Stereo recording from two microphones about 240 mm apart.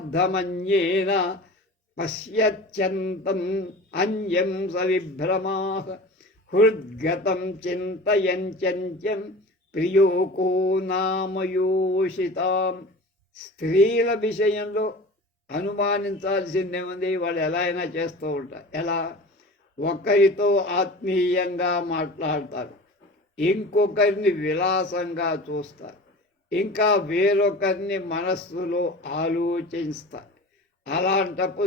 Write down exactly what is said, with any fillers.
ധമന്യേന പശ്യച്യന്തം അന്യം സവിഭ്രമാഃ ഹൃദ്ഗതം ചിന്തയന്യന്യം ప్రియో కో నామయోషితాం. స్త్రీల విషయంలో అనుమానించాల్సిందేముంది, వాళ్ళు ఎలా అయినా చేస్తూ ఉంటారు. ఎలా? ఒకరితో ఆత్మీయంగా మాట్లాడతారు, ఇంకొకరిని విలాసంగా చూస్తారు, ఇంకా వేరొకరిని మనస్సులో ఆలోచిస్తారు. అలాంటప్పుడు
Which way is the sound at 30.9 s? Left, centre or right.
Left.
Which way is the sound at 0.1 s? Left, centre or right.
Left.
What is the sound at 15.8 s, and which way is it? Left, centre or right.
Speech, left.